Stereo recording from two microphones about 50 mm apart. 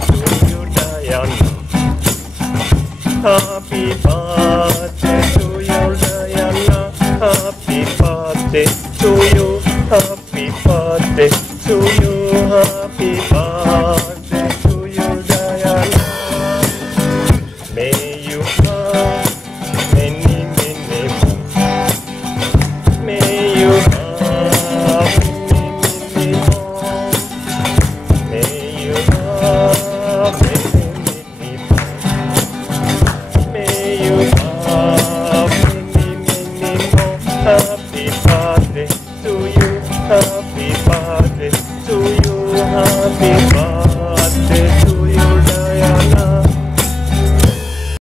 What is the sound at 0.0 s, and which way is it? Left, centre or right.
Music, centre.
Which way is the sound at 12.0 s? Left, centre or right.
Centre.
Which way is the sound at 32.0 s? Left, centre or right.
Centre.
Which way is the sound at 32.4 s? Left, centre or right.
Centre.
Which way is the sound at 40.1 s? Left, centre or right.
Centre.